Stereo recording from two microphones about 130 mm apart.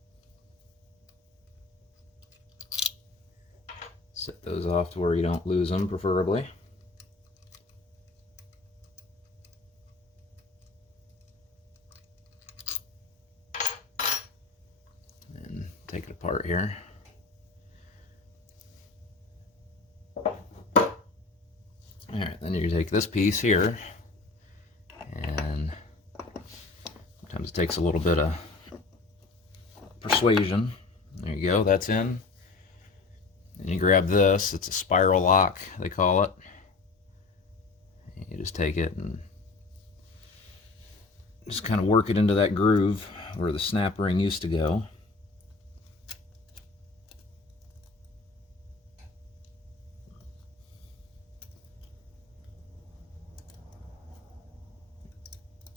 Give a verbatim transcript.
Set those off to where you don't lose them, preferably. And take it apart here. Alright, then you take this piece here, and sometimes it takes a little bit of persuasion. There you go, that's in. And you grab this, it's a spiral lock, they call it. And you just take it and just kind of work it into that groove where the snap ring used to go.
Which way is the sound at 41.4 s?
50° left (ahead or behind).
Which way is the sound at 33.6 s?
70° left (ahead or behind).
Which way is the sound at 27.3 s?
60° left (ahead or behind).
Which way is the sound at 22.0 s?
45° left (ahead or behind).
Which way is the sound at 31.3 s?
75° left (ahead or behind).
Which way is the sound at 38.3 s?
60° left (ahead or behind).